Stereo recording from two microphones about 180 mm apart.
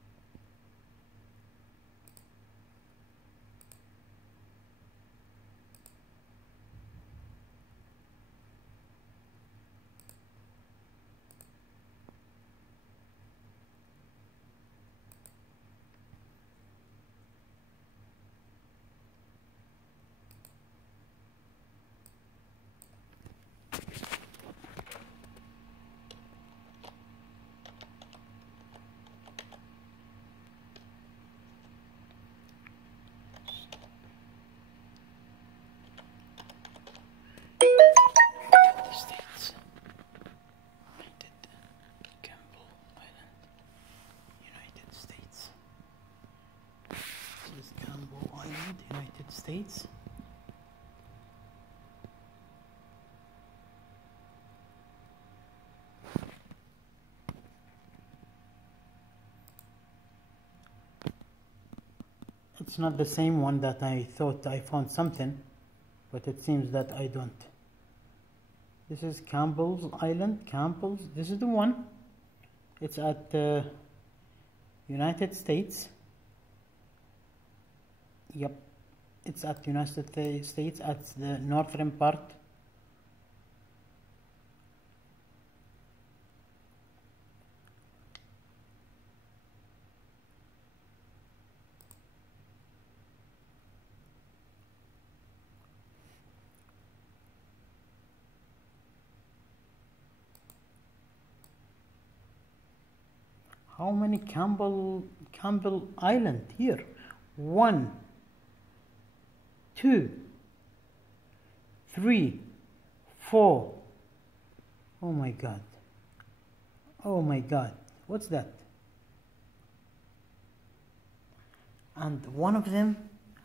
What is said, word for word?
States. It's not the same one that I thought I found something, but it seems that I don't. This is Campbell's Island. Campbell's, this is the one. It's at the United States. Yep. It's at the United States, at the northern part. How many Campbell, Campbell Island here? One. Two, three, four. Oh my God. Oh my God. What's that? And one of them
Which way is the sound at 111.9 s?
10° left (ahead or behind).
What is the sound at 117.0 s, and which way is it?
Speech, 15° left (ahead or behind).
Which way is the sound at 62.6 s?
10° left (ahead or behind).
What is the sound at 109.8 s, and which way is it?
Speech, 10° left (ahead or behind).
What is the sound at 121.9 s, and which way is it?
Speech, 10° left (ahead or behind).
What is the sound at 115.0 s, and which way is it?
Speech, 15° left (ahead or behind).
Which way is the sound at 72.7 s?
10° left (ahead or behind).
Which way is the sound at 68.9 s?
10° left (ahead or behind).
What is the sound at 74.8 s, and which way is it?
Speech, 15° left (ahead or behind).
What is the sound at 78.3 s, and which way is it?
Speech, 15° left (ahead or behind).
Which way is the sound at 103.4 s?
15° left (ahead or behind).